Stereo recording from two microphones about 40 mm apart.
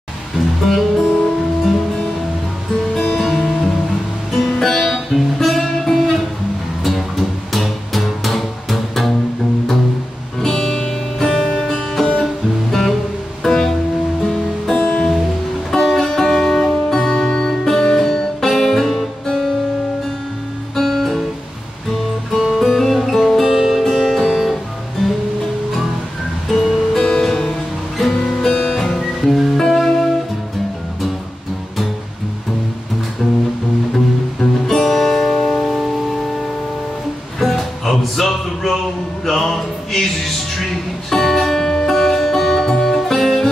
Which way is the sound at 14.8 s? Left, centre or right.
Left.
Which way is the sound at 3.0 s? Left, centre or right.
Centre.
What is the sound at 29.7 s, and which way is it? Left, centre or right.
Music, centre.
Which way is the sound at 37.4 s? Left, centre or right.
Centre.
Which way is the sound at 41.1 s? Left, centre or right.
Centre.